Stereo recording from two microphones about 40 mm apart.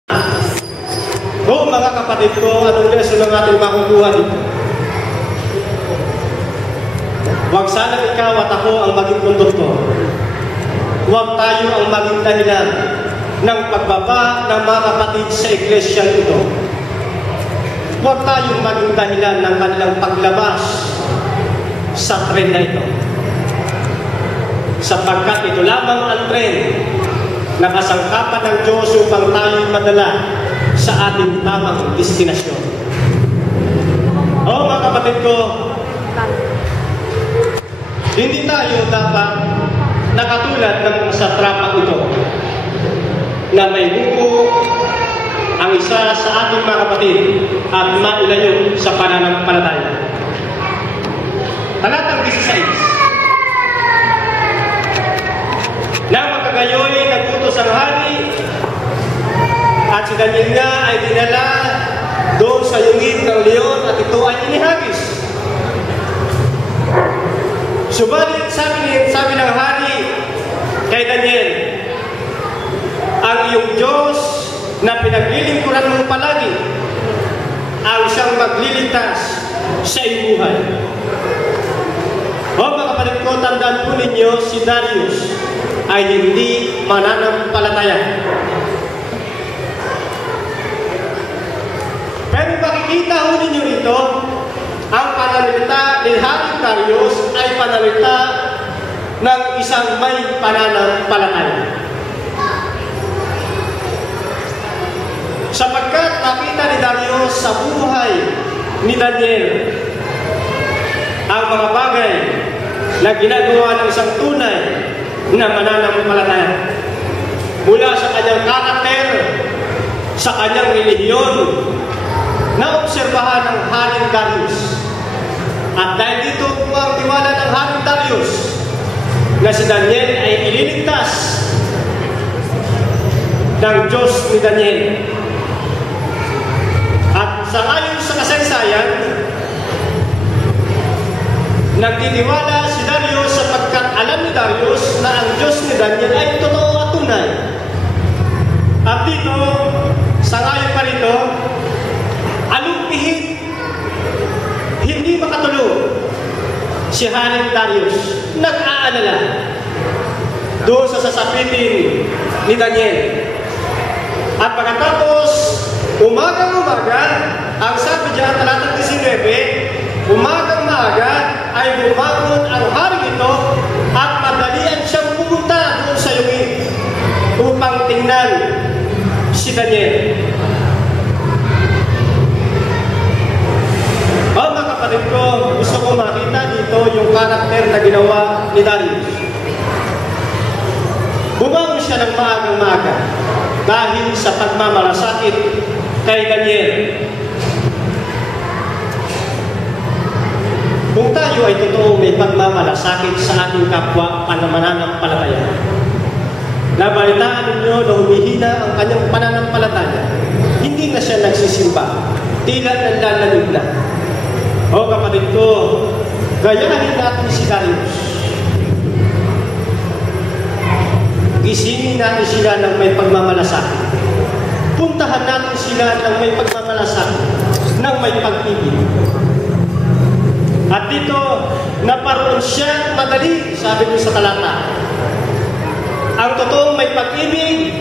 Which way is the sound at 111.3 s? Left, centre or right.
Centre.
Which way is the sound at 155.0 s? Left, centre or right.
Centre.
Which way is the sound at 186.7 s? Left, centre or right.
Centre.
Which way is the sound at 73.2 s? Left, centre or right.
Centre.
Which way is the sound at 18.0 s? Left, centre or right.
Centre.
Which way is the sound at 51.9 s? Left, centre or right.
Right.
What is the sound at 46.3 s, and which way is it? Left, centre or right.
A man's voice, right.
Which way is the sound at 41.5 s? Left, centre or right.
Right.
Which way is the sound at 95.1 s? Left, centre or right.
Centre.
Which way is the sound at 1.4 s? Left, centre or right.
Centre.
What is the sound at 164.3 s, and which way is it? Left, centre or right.
A man's voice, centre.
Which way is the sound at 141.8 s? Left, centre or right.
Centre.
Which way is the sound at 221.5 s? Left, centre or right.
Centre.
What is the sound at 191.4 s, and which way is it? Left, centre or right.
A man's voice, centre.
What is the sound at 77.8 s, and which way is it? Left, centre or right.
Speech, centre.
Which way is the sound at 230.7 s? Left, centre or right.
Centre.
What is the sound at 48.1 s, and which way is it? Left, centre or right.
A man's voice, right.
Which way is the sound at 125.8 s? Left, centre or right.
Centre.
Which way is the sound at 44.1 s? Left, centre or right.
Right.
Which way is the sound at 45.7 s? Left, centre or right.
Right.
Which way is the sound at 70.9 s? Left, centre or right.
Centre.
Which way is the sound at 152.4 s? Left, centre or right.
Centre.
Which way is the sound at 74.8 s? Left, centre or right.
Centre.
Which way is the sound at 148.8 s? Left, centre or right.
Centre.